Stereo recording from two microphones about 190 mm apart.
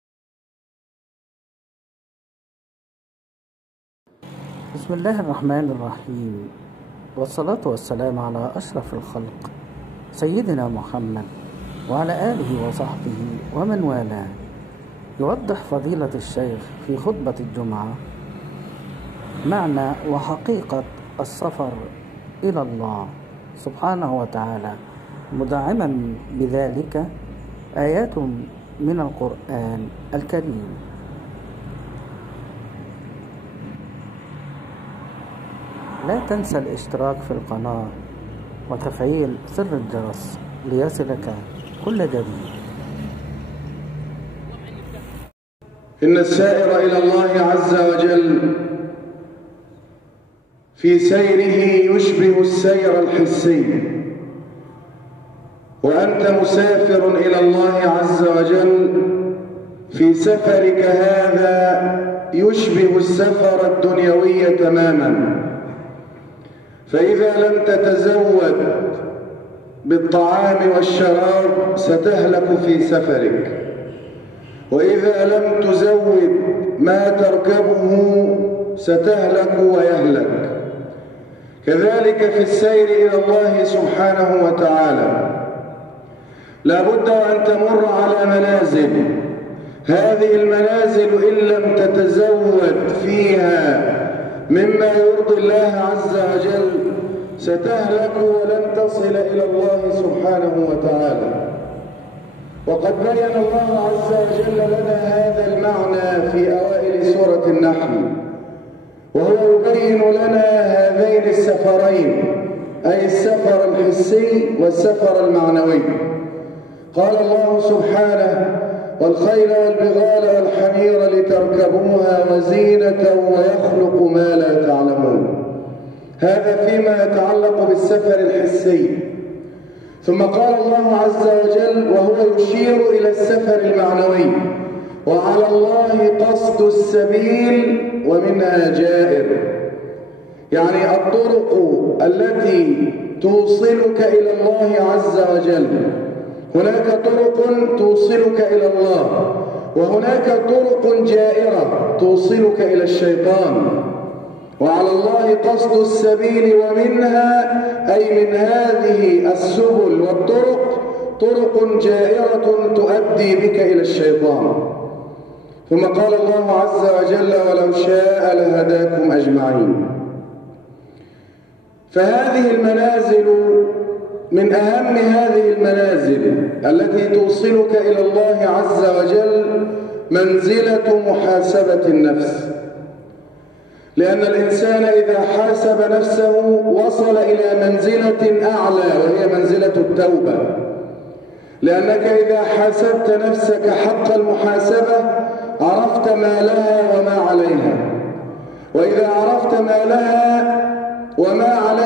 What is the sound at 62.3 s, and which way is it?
A man's voice, 20° left (ahead or behind).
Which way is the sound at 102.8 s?
20° left (ahead or behind).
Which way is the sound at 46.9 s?
20° left (ahead or behind).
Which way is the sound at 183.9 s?
20° left (ahead or behind).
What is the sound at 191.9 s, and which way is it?
A man's voice, 20° left (ahead or behind).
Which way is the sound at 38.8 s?
10° right (ahead or behind).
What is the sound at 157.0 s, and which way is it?
Speech, 20° left (ahead or behind).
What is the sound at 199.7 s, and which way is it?
Chant, 20° left (ahead or behind).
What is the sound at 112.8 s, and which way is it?
A man's voice, 20° left (ahead or behind).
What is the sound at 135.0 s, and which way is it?
A man's voice, 20° left (ahead or behind).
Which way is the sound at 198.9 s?
20° left (ahead or behind).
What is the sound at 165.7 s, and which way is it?
Speech, 20° left (ahead or behind).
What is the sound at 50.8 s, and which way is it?
Music, 20° left (ahead or behind).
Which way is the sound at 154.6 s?
20° left (ahead or behind).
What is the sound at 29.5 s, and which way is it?
Speech, 20° right (ahead or behind).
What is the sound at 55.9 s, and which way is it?
Music, 20° left (ahead or behind).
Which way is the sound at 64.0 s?
20° left (ahead or behind).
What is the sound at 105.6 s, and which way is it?
A man's voice, 20° left (ahead or behind).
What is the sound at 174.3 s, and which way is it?
Speech, 20° left (ahead or behind).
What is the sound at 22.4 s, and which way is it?
Speech, 15° right (ahead or behind).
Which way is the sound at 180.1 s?
20° left (ahead or behind).